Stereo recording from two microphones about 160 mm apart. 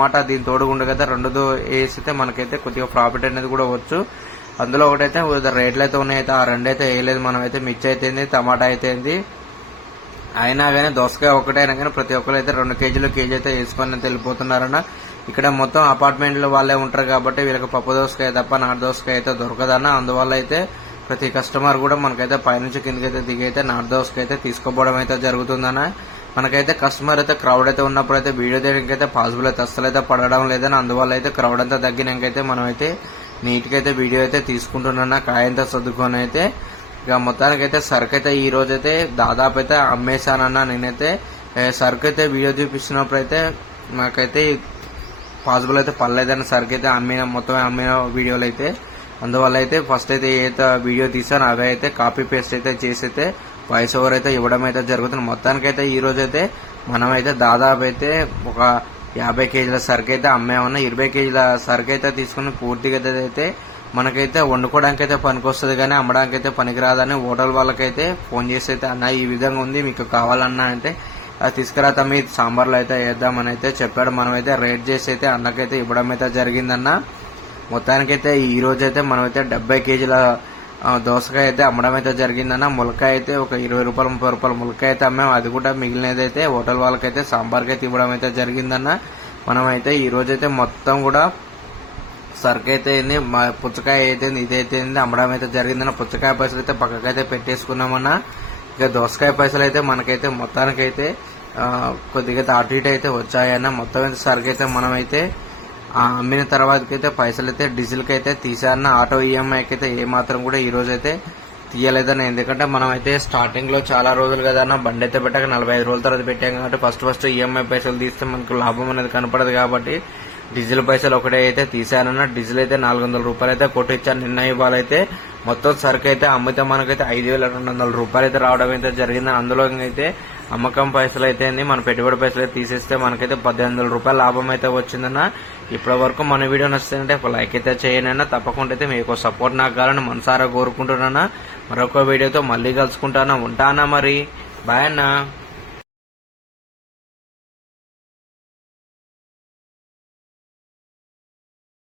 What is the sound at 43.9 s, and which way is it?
A man's voice, 30° left (ahead or behind).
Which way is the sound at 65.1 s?
20° left (ahead or behind).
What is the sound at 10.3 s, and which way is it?
A man's voice, 20° left (ahead or behind).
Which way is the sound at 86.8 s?
20° left (ahead or behind).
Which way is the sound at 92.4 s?
20° left (ahead or behind).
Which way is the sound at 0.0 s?
20° left (ahead or behind).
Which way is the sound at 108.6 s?
20° left (ahead or behind).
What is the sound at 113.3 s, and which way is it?
A man's voice, 30° left (ahead or behind).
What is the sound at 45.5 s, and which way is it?
Mantra, 20° left (ahead or behind).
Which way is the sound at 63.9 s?
15° left (ahead or behind).